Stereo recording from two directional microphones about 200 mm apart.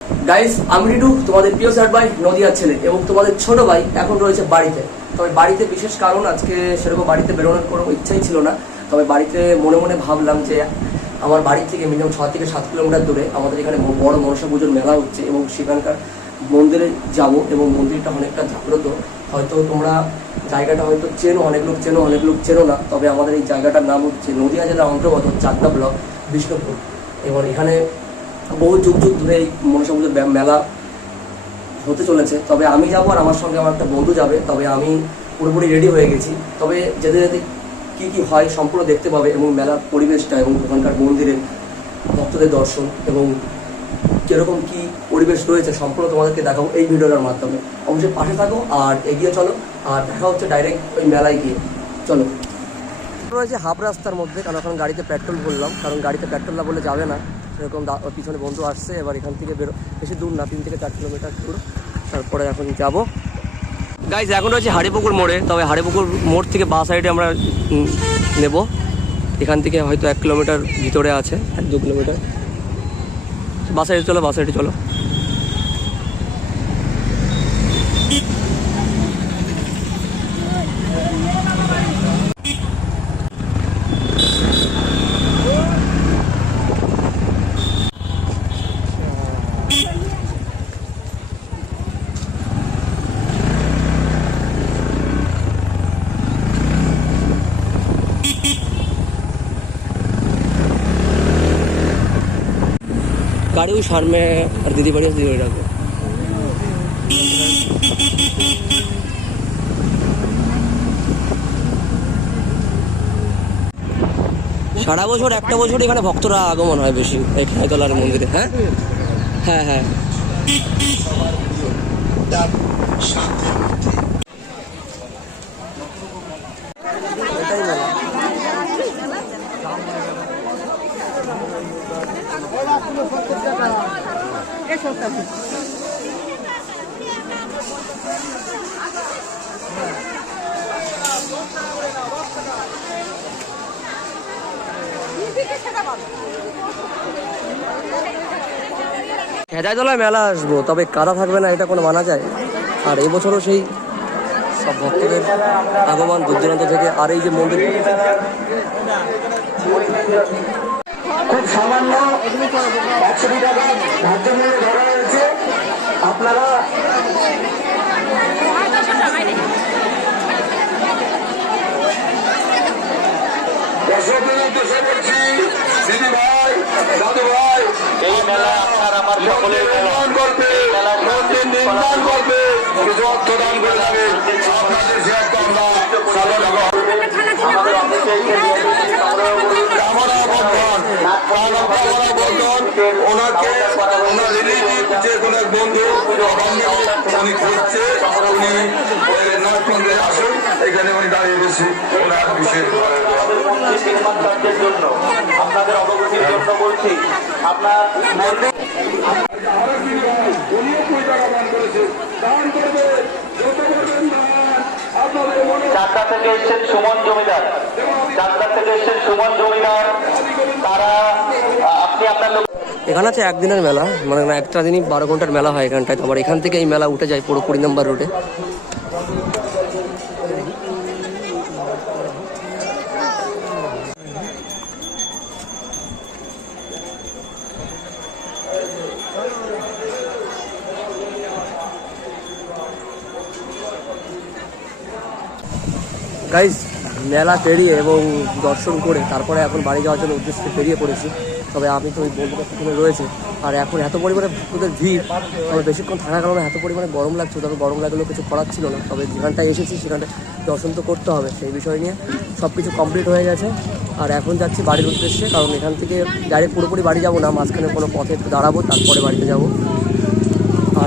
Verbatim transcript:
Guys, আমি redo, তোমাদের প্রিয় স্যার ভাই নদিয়ার ছেলে, এবং তোমাদের ছোট ভাই এখন রয়েছে বাড়িতে। তবে বাড়িতে বিশেষ কারণ, আজকে সেরকম বাড়িতে বেরোনোর কোনো ইচ্ছাই ছিল না। তবে বাড়িতে মনে মনে ভাবলাম যে আমার বাড়ি থেকে মিনিমাম ছয় থেকে সাত কিলোমিটার দূরে আমাদের এখানে বড় মনসা পুজোর মেলা হচ্ছে, এবং সেখানকার মন্দিরে যাব, এবং মন্দিরটা অনেকটা জাগ্রত। হয়তো তোমরা জায়গাটা হয়তো চেনো, অনেক লোক চেনো, অনেক লোক চেনো না। তবে আমাদের এই জায়গাটার নাম হচ্ছে নদিয়া জেলার অন্তর্গত চাকদা ব্লক, বিষ্ণুপুর। এবং এখানে বহু যুগ যুগ ধরে এই মনসা পুজোর মেলা হতে চলেছে। তবে আমি যাবো, আর আমার সঙ্গে আমার একটা বন্ধু যাবে। তবে আমি পুরোপুরি রেডি হয়ে গেছি। তবে যেতে যেতে কী কী হয় সম্পূর্ণ দেখতে পাবে, এবং মেলার পরিবেশটা, এবং ওখানকার মন্দিরের ভক্তদের দর্শন, এবং কীরকম কী পরিবেশ রয়েছে সম্পূর্ণ তোমাদেরকে দেখাবো এই ভিডিওটার মাধ্যমে। অবশ্যই পাশে থাকো আর এগিয়ে চলো, আর দেখা হচ্ছে ডাইরেক্ট ওই মেলায় গিয়ে। চলো। রয়েছে হাফ রাস্তার মধ্যে, কারণ এখন গাড়িতে পেট্রোল ভরলাম, কারণ গাড়িতে পেট্রোল না বলে যাবে না। সেরকম পিছনে বন্ধু আসছে, এবার এখান থেকে বেরো, বেশি দূর না, তিন থেকে চার কিলোমিটার দূর। তারপরে এখন যাব। গাইজ, এখন রয়েছে হাড়িপুকুর মোড়ে। তবে হাড়িপুকুর মোড় থেকে বাঁ সাইডে আমরা নেব। এখান থেকে হয়তো এক কিলোমিটার ভিতরে আছে, এক দু কিলোমিটার। বাঁ সাইডে চলো, বাঁ সাইডে চলো। गाड़ी हुई शान में और दीदी बढ़िया दीदी बढ़िया को সারা বছর একটা বছর এখানে ভক্তরা আগমন হয় বেশি এই খাইতলার মন্দিরে। হ্যাঁ হ্যাঁ হ্যাঁ হেদায়তলায় মেলা আসবো, তবে কারা থাকবে না এটা কোনো মানা যায়। আর এই বছরও সেই সব ভক্তদের আগমন দূর দূরান্ত থেকে। আর এই যে মন্দির খুব সামান্য একশো টাকা ধার্য মূল্যে ধরা হয়েছে। আপনারা দিদি ভাই, দাদু ভাই, এই মেলা আপনার আমার সকলের নির্মাণ করবে, মন্দির নির্মাণ করবে, কিছু অর্থ দান করে যাবে। আপনাদের সে একটা আমরা চালু রাখা হবে। কামনা বন্ধন, কামনা বন্ধন, ওনাকে ওনার রিলেটিভ যে কোনো এক বন্ধু উনি খুঁজছে, উনি নাটকেন্দ্রে আসুন, এখানে উনি দাঁড়িয়ে গেছি ওনার বিশেষ নির্মাণ কার্যের জন্য। আপনাদের অবগতির জন্য বলছি, আপনার মন্দির চাকদা থেকে এসছেন সুমন জমিদার, চাকদা থেকে এসছেন সুমন জমিদার, তারা আপনি আপনার লোক। এখানে আছে একদিনের মেলা, মানে একটা দিনই বারো ঘন্টার মেলা হয় এখানটায়। তোমার এখান থেকে এই মেলা উঠে যায় পুরো কুড়ি নম্বর রোডে। গাইজ, মেলা পেরিয়ে এবং দর্শন করে তারপরে এখন বাড়ি যাওয়ার জন্য উদ্দেশ্যে বেরিয়ে পড়েছি। তবে আমি তো ওই বন্ধুটা পিছনে রয়েছে। আর এখন এত পরিমাণে ভক্তদের ভিড়, তবে বেশিক্ষণ থাকার কারণে এত পরিমাণে গরম লাগছে। তবে গরম লাগলেও কিছু করার ছিল না। তবে যেখানটায় এসেছি সেখানটা দর্শন তো করতে হবে, সেই বিষয় নিয়ে সব কিছু কমপ্লিট হয়ে গেছে। আর এখন যাচ্ছি বাড়ির উদ্দেশ্যে, কারণ এখান থেকে ডাইরেক্ট পুরোপুরি বাড়ি যাবো না, মাঝখানে কোনো পথে একটু দাঁড়াবো, তারপরে বাড়িতে যাবো। আর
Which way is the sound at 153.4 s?
25° right (ahead or behind).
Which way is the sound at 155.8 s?
30° right (ahead or behind).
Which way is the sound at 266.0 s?
20° right (ahead or behind).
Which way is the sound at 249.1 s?
15° right (ahead or behind).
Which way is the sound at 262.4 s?
15° right (ahead or behind).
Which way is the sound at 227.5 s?
15° right (ahead or behind).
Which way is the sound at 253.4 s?
15° right (ahead or behind).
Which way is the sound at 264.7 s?
15° right (ahead or behind).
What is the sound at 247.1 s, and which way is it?
Speech, 15° right (ahead or behind).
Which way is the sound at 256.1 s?
15° right (ahead or behind).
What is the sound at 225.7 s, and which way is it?
A man's voice, 10° right (ahead or behind).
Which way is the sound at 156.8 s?
10° right (ahead or behind).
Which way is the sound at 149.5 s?
5° left (ahead or behind).